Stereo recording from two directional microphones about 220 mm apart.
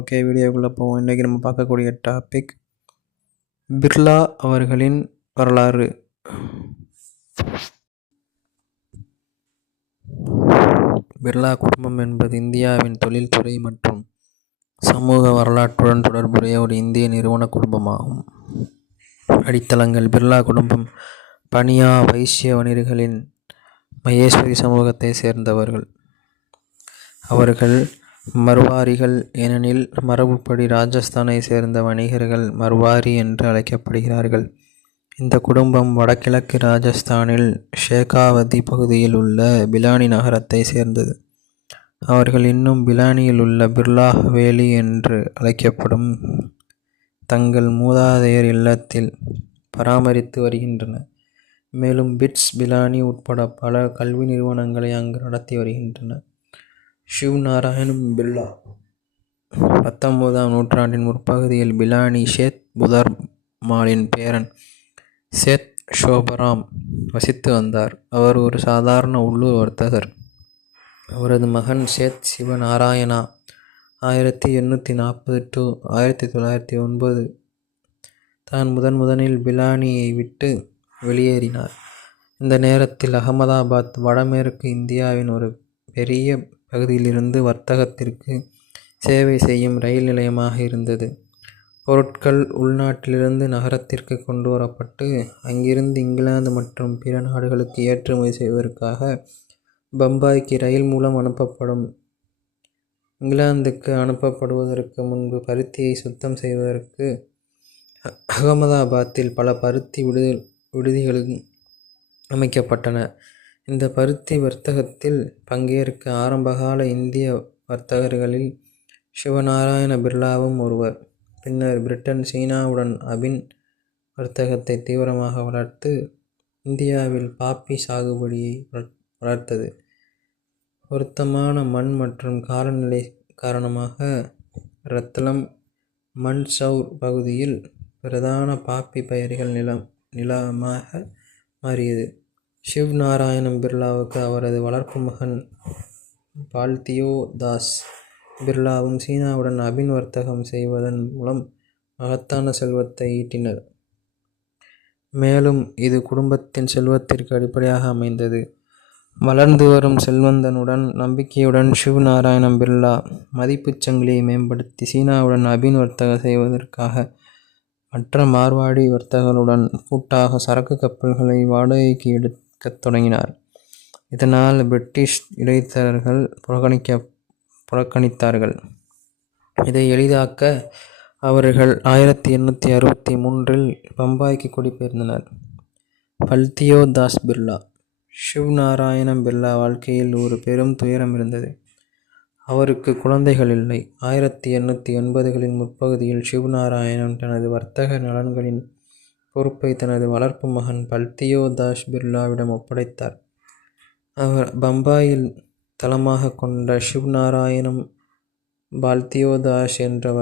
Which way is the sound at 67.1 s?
40° left (ahead or behind).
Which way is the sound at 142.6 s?
45° left (ahead or behind).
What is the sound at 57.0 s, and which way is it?
Speech, 40° left (ahead or behind).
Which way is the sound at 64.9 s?
45° left (ahead or behind).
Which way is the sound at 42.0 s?
45° left (ahead or behind).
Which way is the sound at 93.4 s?
45° left (ahead or behind).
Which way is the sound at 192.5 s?
45° left (ahead or behind).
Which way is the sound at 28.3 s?
40° left (ahead or behind).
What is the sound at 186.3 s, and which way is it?
Speech, 45° left (ahead or behind).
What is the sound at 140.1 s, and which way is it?
Speech, 45° left (ahead or behind).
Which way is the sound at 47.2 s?
45° left (ahead or behind).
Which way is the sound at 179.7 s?
45° left (ahead or behind).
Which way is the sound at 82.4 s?
40° left (ahead or behind).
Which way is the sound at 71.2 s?
45° left (ahead or behind).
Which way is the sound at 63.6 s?
45° left (ahead or behind).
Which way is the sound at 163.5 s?
45° left (ahead or behind).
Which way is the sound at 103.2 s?
40° left (ahead or behind).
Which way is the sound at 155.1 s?
40° left (ahead or behind).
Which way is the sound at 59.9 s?
45° left (ahead or behind).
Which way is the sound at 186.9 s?
45° left (ahead or behind).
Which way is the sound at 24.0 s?
45° left (ahead or behind).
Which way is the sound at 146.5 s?
45° left (ahead or behind).